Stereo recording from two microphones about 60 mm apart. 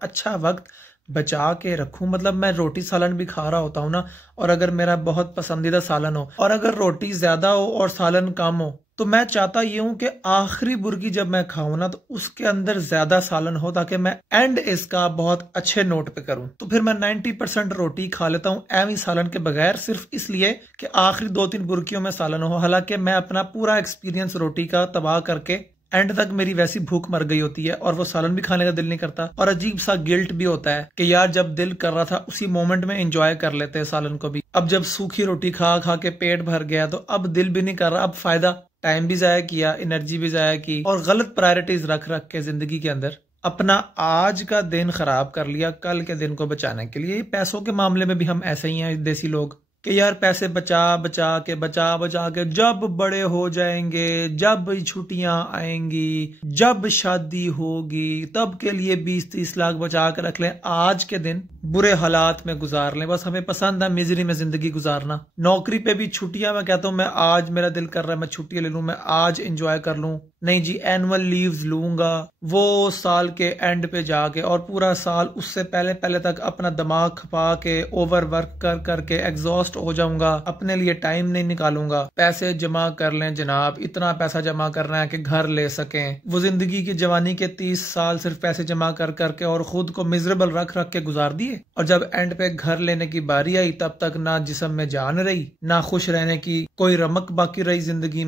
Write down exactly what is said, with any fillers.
अच्छा वक्त बचा के रखूं। मतलब मैं रोटी सालन भी खा रहा होता हूँ ना, और अगर मेरा बहुत पसंदीदा सालन हो और अगर रोटी ज्यादा हो और सालन कम हो, तो मैं चाहता ये हूं कि आखिरी बुर्गी जब मैं खाऊं ना तो उसके अंदर ज्यादा सालन हो, ताकि मैं एंड इसका बहुत अच्छे नोट पे करूं। तो फिर मैं नब्बे परसेंट रोटी खा लेता हूं एवं सालन के बगैर, सिर्फ इसलिए कि आखिरी दो तीन बुर्गियों में सालन हो। हालांकि मैं अपना पूरा एक्सपीरियंस रोटी का तबाह करके एंड तक मेरी वैसी भूख मर गई होती है और वो सालन भी खाने का दिल नहीं करता, और अजीब सा गिल्ट भी होता है कि यार जब दिल कर रहा था उसी मोमेंट में एंजॉय कर लेते हैं सालन को भी। अब जब सूखी रोटी खा खा के पेट भर गया तो अब दिल भी नहीं कर रहा। अब फायदा, टाइम भी जाया किया, एनर्जी भी जाया की, और गलत प्रायोरिटीज रख रख के जिंदगी के अंदर अपना आज का दिन खराब कर लिया कल के दिन को बचाने के लिए। पैसों के मामले में भी हम ऐसे ही हैं देसी लोग कि यार पैसे बचा बचा के बचा बचा के जब बड़े हो जाएंगे, जब छुट्टियां आएंगी, जब शादी होगी, तब के लिए बीस तीस लाख बचा के रख लें। आज के दिन बुरे हालात में गुजार लें। बस हमें पसंद है मिजरी में जिंदगी गुजारना। नौकरी पे भी छुट्टियां, मैं कहता हूँ मैं आज मेरा दिल कर रहा है मैं छुट्टियां ले लूं, मैं आज एंजॉय कर लूं। नहीं जी, एनुअल लीव्स लूंगा वो साल के एंड पे जाके, और पूरा साल उससे पहले पहले तक अपना दिमाग खपा के ओवर वर्क कर करके एग्जॉस्ट हो जाऊंगा, अपने लिए टाइम नहीं निकालूंगा। पैसे जमा कर लें जनाब, इतना पैसा जमा करना है कि घर ले सकें। वो जिंदगी की जवानी के तीस साल सिर्फ पैसे जमा कर करके और खुद को मिजरेबल रख रख के गुजार दिए, और जब एंड पे घर लेने की बारी आई तब तक ना जिस्म में जान रही, ना खुश रहने की कोई रमक बाकी रही जिंदगी में।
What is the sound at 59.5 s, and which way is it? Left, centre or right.
A man's voice, left.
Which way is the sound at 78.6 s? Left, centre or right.
Left.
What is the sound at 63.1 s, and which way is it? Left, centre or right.
A man's voice, left.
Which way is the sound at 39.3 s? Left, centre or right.
Left.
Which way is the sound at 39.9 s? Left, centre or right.
Left.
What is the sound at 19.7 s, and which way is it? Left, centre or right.
Speech, left.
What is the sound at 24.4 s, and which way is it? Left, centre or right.
Speech, left.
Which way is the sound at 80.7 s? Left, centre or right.
Left.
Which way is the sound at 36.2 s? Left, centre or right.
Left.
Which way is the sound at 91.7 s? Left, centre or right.
Left.